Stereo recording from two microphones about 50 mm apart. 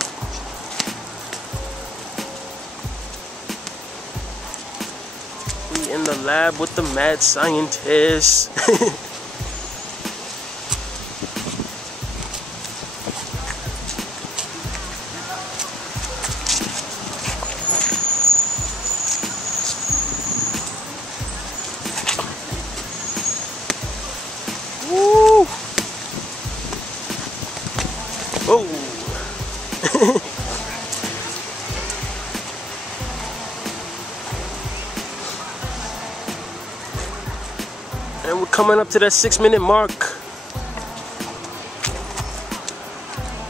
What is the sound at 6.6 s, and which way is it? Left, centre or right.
Speech, centre.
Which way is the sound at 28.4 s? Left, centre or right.
Centre.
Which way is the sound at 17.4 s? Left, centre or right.
Left.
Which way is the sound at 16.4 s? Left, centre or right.
Centre.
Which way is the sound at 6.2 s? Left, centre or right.
Left.